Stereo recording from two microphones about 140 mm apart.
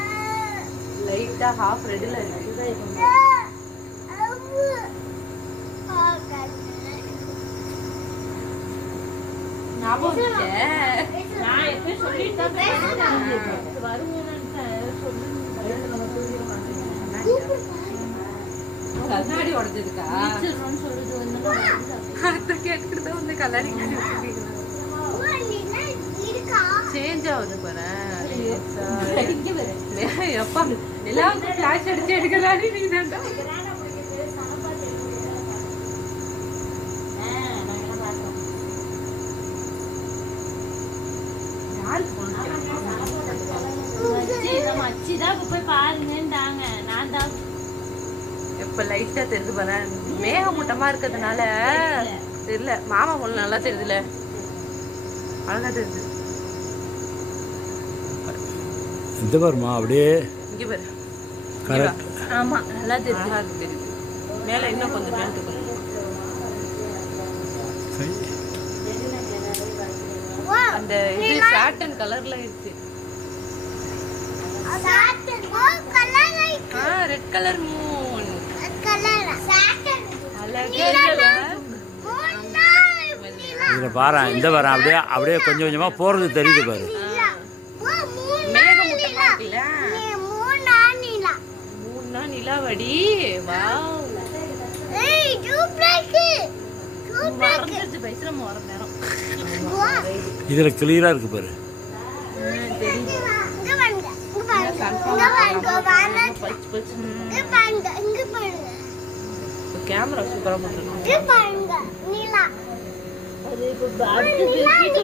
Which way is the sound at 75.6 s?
5° left (ahead or behind).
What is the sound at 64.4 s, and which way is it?
Speech, 45° right (ahead or behind).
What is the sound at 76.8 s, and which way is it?
Speech, 30° right (ahead or behind).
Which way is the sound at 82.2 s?
Centre (ahead or behind).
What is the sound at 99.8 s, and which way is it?
A child's voice, centre (ahead or behind).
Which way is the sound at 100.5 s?
20° right (ahead or behind).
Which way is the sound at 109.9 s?
40° right (ahead or behind).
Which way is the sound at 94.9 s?
Centre (ahead or behind).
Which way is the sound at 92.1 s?
50° right (ahead or behind).